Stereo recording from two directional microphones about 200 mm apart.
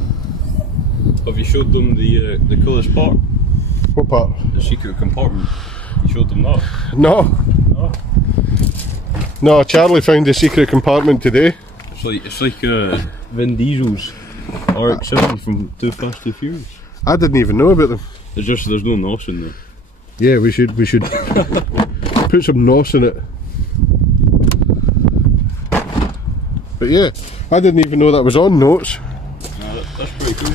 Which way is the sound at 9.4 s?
5° left (ahead or behind).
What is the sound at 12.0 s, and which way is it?
Speech, 55° left (ahead or behind).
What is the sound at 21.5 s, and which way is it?
Vehicle, 20° left (ahead or behind).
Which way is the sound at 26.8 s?
20° left (ahead or behind).